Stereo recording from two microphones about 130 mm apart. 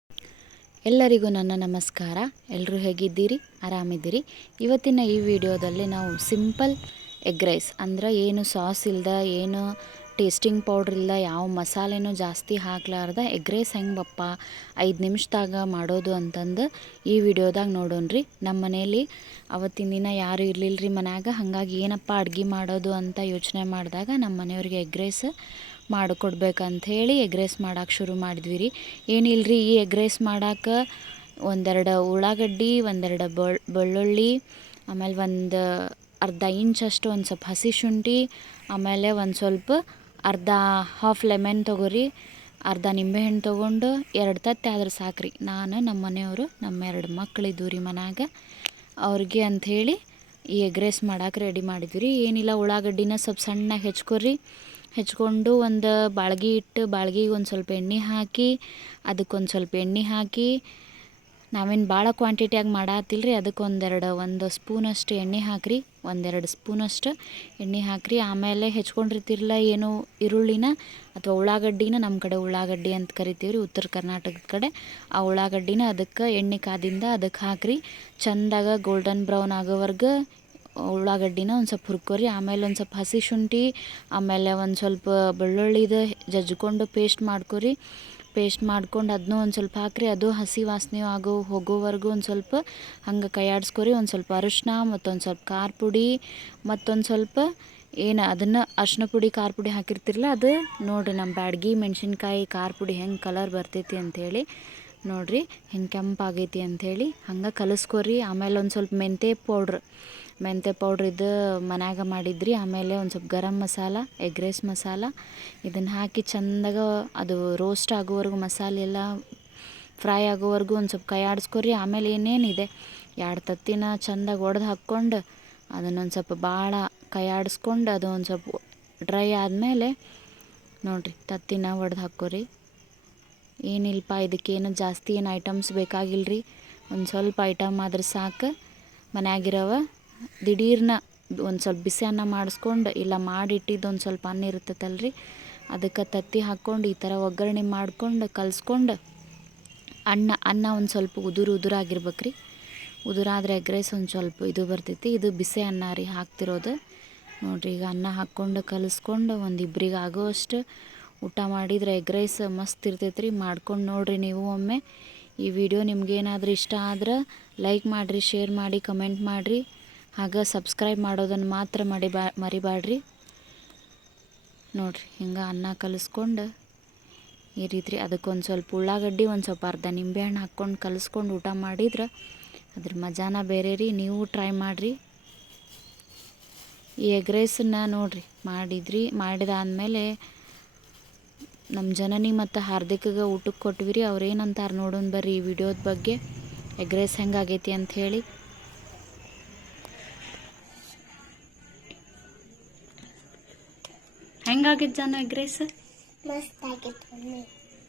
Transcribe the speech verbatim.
ಎಲ್ಲರಿಗೂ ನನ್ನ ನಮಸ್ಕಾರ. ಎಲ್ಲರೂ ಹೇಗಿದ್ದೀರಿ? ಆರಾಮಿದ್ದೀರಿ? ಇವತ್ತಿನ ಈ ವಿಡಿಯೋದಲ್ಲಿ ನಾವು ಸಿಂಪಲ್ ಎಗ್ ರೈಸ್ ಅಂದರೆ ಏನು ಸಾಸ್ ಇಲ್ಲದ, ಏನು ಟೇಸ್ಟಿಂಗ್ ಪೌಡ್ರ್ ಇಲ್ಲ, ಯಾವ ಮಸಾಲೆನೂ ಜಾಸ್ತಿ ಹಾಕ್ಲಾರ್ದ ಎಗ್ ರೈಸ್ ಹೆಂಗೆ ಬಪ್ಪ ಐದು ನಿಮಿಷದಾಗ ಮಾಡೋದು ಅಂತಂದು ಈ ವಿಡಿಯೋದಾಗ ನೋಡೋಣ್ರಿ. ನಮ್ಮ ಮನೇಲಿ ಅವತ್ತಿನ ದಿನ ಯಾರು ಇರಲಿಲ್ಲ ರೀ ಮನ್ಯಾಗ. ಹಾಗಾಗಿ ಏನಪ್ಪ ಅಡುಗೆ ಮಾಡೋದು ಅಂತ ಯೋಚನೆ ಮಾಡಿದಾಗ ನಮ್ಮ ಮನೆಯವ್ರಿಗೆ ಎಗ್ ರೈಸ್ ಮಾಡಿಕೊಡ್ಬೇಕಂತ ಹೇಳಿ ಎಗ್ ರೈಸ್ ಮಾಡೋಕೆ ಶುರು ಮಾಡಿದ್ವಿ ರೀ. ಏನಿಲ್ಲರಿ, ಈ ಎಗ್ ರೈಸ್ ಮಾಡೋಕೆ ಒಂದೆರಡು ಉಳ್ಳಾಗಡ್ಡಿ, ಒಂದೆರಡು ಬೆಳ್ಳುಳ್ಳಿ, ಆಮೇಲೆ ಒಂದು ಅರ್ಧ ಇಂಚಷ್ಟು ಒಂದು ಸ್ವಲ್ಪ ಹಸಿ ಶುಂಠಿ, ಆಮೇಲೆ ಒಂದು ಸ್ವಲ್ಪ ಅರ್ಧ ಹಾಫ್ ಲೆಮನ್ ತೊಗೊರಿ, ಅರ್ಧ ನಿಂಬೆಹಣ್ಣು ತೊಗೊಂಡು ಎರಡು ತತ್ತೆ ಆದ್ರೆ ಸಾಕ್ರಿ. ನಾನು ನಮ್ಮ ಮನೆಯವರು ನಮ್ಮ ಎರಡು ಮಕ್ಕಳಿದ್ದು ರೀ ಮನ್ಯಾಗ, ಅವ್ರಿಗೆ ಅಂಥೇಳಿ ಈ ಎಗ್ ರೈಸ್ ಮಾಡೋಕೆ ರೆಡಿ ಮಾಡಿದ್ವಿ ರೀ. ಏನಿಲ್ಲ, ಉಳ್ಳಾಗಡ್ಡಿನ ಸ್ವಲ್ಪ ಸಣ್ಣಗೆ ಹೆಚ್ಕೊರಿ. ಹೆಚ್ಕೊಂಡು ಒಂದು ಬಾಳ್ಗೆ ಇಟ್ಟು ಬಾಳ್ಗಿಗೆ ಒಂದು ಸ್ವಲ್ಪ ಎಣ್ಣೆ ಹಾಕಿ, ಅದಕ್ಕೊಂದು ಸ್ವಲ್ಪ ಎಣ್ಣೆ ಹಾಕಿ, ನಾವೇನು ಭಾಳ ಕ್ವಾಂಟಿಟಿಯಾಗಿ ಮಾಡತ್ತಿಲ್ಲ ರೀ, ಅದಕ್ಕೆ ಒಂದೆರಡು ಒಂದು ಸ್ಪೂನಷ್ಟು ಎಣ್ಣೆ ಹಾಕಿರಿ, ಒಂದೆರಡು ಸ್ಪೂನಷ್ಟು ಎಣ್ಣೆ ಹಾಕಿರಿ. ಆಮೇಲೆ ಹೆಚ್ಕೊಂಡಿರ್ತಿರಲ್ಲ ಏನು ಈರುಳ್ಳಿನ ಅಥವಾ ಉಳ್ಳಾಗಡ್ಡಿನ, ನಮ್ಮ ಕಡೆ ಉಳ್ಳಾಗಡ್ಡಿ ಅಂತ ಕರಿತೀವಿ ರೀ ಉತ್ತರ ಕರ್ನಾಟಕದ ಕಡೆ, ಆ ಉಳ್ಳಾಗಡ್ಡಿನ ಅದಕ್ಕೆ ಎಣ್ಣೆ ಕಾದಿಂದ ಅದಕ್ಕೆ ಹಾಕಿರಿ. ಚೆಂದಾಗ ಗೋಲ್ಡನ್ ಬ್ರೌನ್ ಆಗೋವರೆಗೆ ಉಳ್ಳಾಗಡ್ಡಿನ ಒಂದು ಸ್ವಲ್ಪ ಹುರ್ಕೋರಿ. ಆಮೇಲೆ ಒಂದು ಸ್ವಲ್ಪ ಹಸಿ ಶುಂಠಿ, ಆಮೇಲೆ ಒಂದು ಸ್ವಲ್ಪ ಬೆಳ್ಳುಳ್ಳಿದು ಜಜ್ಕೊಂಡು ಪೇಸ್ಟ್ ಮಾಡ್ಕೊರಿ. ಪೇಸ್ಟ್ ಮಾಡ್ಕೊಂಡು ಅದನ್ನೂ ಒಂದು ಸ್ವಲ್ಪ ಹಾಕಿರಿ. ಅದು ಹಸಿ ವಾಸನೆ ಆಗೋ ಹೋಗೋವರೆಗೂ ಒಂದು ಸ್ವಲ್ಪ ಹಂಗೆ ಕೈಯಾಡಿಸ್ಕೊರಿ. ಒಂದು ಸ್ವಲ್ಪ ಅರಿಶಿನ, ಮತ್ತೊಂದು ಸ್ವಲ್ಪ ಖಾರ ಪುಡಿ, ಮತ್ತೊಂದು ಸ್ವಲ್ಪ ಏನು ಅದನ್ನು ಅರಿಶಿನ ಪುಡಿ ಖಾರ ಪುಡಿ ಹಾಕಿರ್ತಿರಲ್ಲ ಅದು ನೋಡಿರಿ, ನಮ್ಮ ಬ್ಯಾಡ್ಗಿ ಮೆಣಸಿನ್ಕಾಯಿ ಖಾರ ಪುಡಿ ಹೆಂಗೆ ಕಲರ್ ಬರ್ತೈತಿ ಅಂಥೇಳಿ ನೋಡಿರಿ, ಹೆಂಗೆ ಕೆಂಪಾಗೈತಿ ಅಂಥೇಳಿ ಹಂಗೆ ಕಲಿಸ್ಕೊರಿ. ಆಮೇಲೆ ಒಂದು ಸ್ವಲ್ಪ ಮೆಂತ್ಯ ಪೌಡ್ರ್ ಮೆಂತ್ಯ ಪೌಡ್ರ್ ಇದು ಮನ್ಯಾಗ ಮಾಡಿದ್ರಿ. ಆಮೇಲೆ ಒಂದು ಸ್ವಲ್ಪ ಗರಂ ಮಸಾಲ, ಎಗ್ ರೈಸ್ ಮಸಾಲ ಇದನ್ನು ಹಾಕಿ ಚೆಂದಾಗ ಅದು ರೋಸ್ಟ್ ಆಗೋವರೆಗೂ, ಮಸಾಲೆ ಎಲ್ಲ ಫ್ರೈ ಆಗೋವರೆಗೂ ಒಂದು ಸ್ವಲ್ಪ ಕೈ ಆಡಿಸ್ಕೊರಿ. ಆಮೇಲೆ ಏನೇನಿದೆ ಎರಡು ತತ್ತಿನ ಚೆಂದಾಗಿ ಒಡೆದು ಹಾಕ್ಕೊಂಡು ಅದನ್ನೊಂದು ಸ್ವಲ್ಪ ಭಾಳ ಕೈ ಆಡಿಸ್ಕೊಂಡು ಅದು ಒಂದು ಸ್ವಲ್ಪ ಡ್ರೈ ಆದಮೇಲೆ ನೋಡಿರಿ ತತ್ತಿನ ಒಡೆದು ಹಾಕ್ಕೊರಿ. ಏನಿಲ್ಲಪ್ಪ, ಇದಕ್ಕೇನು ಜಾಸ್ತಿ ಏನು ಐಟಮ್ಸ್ ಬೇಕಾಗಿಲ್ಲ ರೀ, ಒಂದು ಸ್ವಲ್ಪ ಐಟಮ್ ಆದ್ರೆ ಸಾಕು. ಮನ್ಯಾಗಿರವ ದಿಢೀರ್ನ ಒಂದು ಸ್ವಲ್ಪ ಬಿಸಿ ಅನ್ನ ಮಾಡಿಸ್ಕೊಂಡು, ಇಲ್ಲ ಮಾಡಿಟ್ಟಿದ್ದು ಒಂದು ಸ್ವಲ್ಪ ಅನ್ನ ಇರ್ತೈತಲ್ರಿ, ಅದಕ್ಕೆ ತತ್ತಿ ಹಾಕ್ಕೊಂಡು ಈ ಥರ ಒಗ್ಗರಣೆ ಮಾಡ್ಕೊಂಡು ಕಲಿಸ್ಕೊಂಡು ಅನ್ನ ಅನ್ನ ಒಂದು ಸ್ವಲ್ಪ ಉದುರು ಉದುರಾಗಿರ್ಬೇಕು ರೀ. ಉದುರಾದರೆ ಎಗ್ ರೈಸ್ ಒಂದು ಸ್ವಲ್ಪ ಇದು ಬರ್ತೈತಿ. ಇದು ಬಿಸಿ ಅನ್ನ ರೀ ಹಾಕ್ತಿರೋದು ನೋಡಿರಿ. ಈಗ ಅನ್ನ ಹಾಕ್ಕೊಂಡು ಕಲಿಸ್ಕೊಂಡು ಒಂದು ಇಬ್ಬರಿಗೆ ಆಗೋಷ್ಟು ಊಟ ಮಾಡಿದರೆ ಎಗ್ ರೈಸ್ ಮಸ್ತ್ ಇರ್ತೈತೆ ರೀ. ಮಾಡ್ಕೊಂಡು ನೋಡಿರಿ ನೀವು ಒಮ್ಮೆ. ಈ ವಿಡಿಯೋ ನಿಮ್ಗೇನಾದರೂ ಇಷ್ಟ ಆದ್ರೆ ಲೈಕ್ ಮಾಡಿರಿ, ಶೇರ್ ಮಾಡಿ, ಕಮೆಂಟ್ ಮಾಡಿರಿ. ಹಾಗೆ ಸಬ್ಸ್ಕ್ರೈಬ್ ಮಾಡೋದನ್ನು ಮಾತ್ರ ಮರಿಬಾ ಮರಿಬೇಡ್ರಿ. ನೋಡಿರಿ ಹಿಂಗೆ ಅನ್ನ ಕಲಿಸ್ಕೊಂಡು ಈ ರೀತಿ ಅದಕ್ಕೊಂದು ಸ್ವಲ್ಪ ಉಳ್ಳಾಗಡ್ಡಿ, ಒಂದು ಸ್ವಲ್ಪ ಅರ್ಧ ನಿಂಬೆಹಣ್ಣು ಹಾಕ್ಕೊಂಡು ಕಲಿಸ್ಕೊಂಡು ಊಟ ಮಾಡಿದ್ರೆ ಅದ್ರ ಮಜಾನ ಬೇರೆ ರೀ. ನೀವು ಟ್ರೈ ಮಾಡಿರಿ. ಈ ಎಗ್ ರೈಸನ್ನ ನೋಡಿರಿ ಮಾಡಿದ್ರಿ. ಮಾಡಿದಾದ್ಮೇಲೆ ನಮ್ಮ ಜನನಿ ಮತ್ತು ಹಾರ್ದಿಕ್ಗೆ ಊಟಕ್ಕೆ ಕೊಟ್ವಿ ರೀ. ಅವ್ರು ಏನಂತಾರೆ ನೋಡೋಣ ಬರ್ರಿ ಈ ವಿಡಿಯೋದ ಬಗ್ಗೆ, ಎಗ್ ರೈಸ್ ಹೆಂಗಾಗೈತಿ ಅಂಥೇಳಿ. ಹೆಂಗಾಗಿತ್ತು ಜಾನು ಎಗ್ ರೈಸ್? ಮಸ್ತ್ ಆಗಿತ್ತು.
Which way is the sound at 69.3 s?
30° right (ahead or behind).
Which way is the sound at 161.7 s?
30° right (ahead or behind).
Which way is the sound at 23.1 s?
35° right (ahead or behind).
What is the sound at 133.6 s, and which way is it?
Speech, 25° right (ahead or behind).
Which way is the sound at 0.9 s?
30° right (ahead or behind).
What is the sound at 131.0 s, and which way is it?
Speech, 25° right (ahead or behind).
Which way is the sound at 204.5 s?
15° right (ahead or behind).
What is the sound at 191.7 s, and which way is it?
Speech, 25° right (ahead or behind).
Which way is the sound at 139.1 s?
30° right (ahead or behind).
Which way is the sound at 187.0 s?
30° right (ahead or behind).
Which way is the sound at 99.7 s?
25° right (ahead or behind).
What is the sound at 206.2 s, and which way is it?
Speech, 30° right (ahead or behind).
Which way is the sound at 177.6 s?
25° right (ahead or behind).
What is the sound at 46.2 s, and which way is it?
Speech, 35° right (ahead or behind).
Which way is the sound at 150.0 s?
35° right (ahead or behind).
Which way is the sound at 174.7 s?
25° right (ahead or behind).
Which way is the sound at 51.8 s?
25° right (ahead or behind).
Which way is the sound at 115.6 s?
30° right (ahead or behind).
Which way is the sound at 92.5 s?
35° right (ahead or behind).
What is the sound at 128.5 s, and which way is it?
Speech, 35° right (ahead or behind).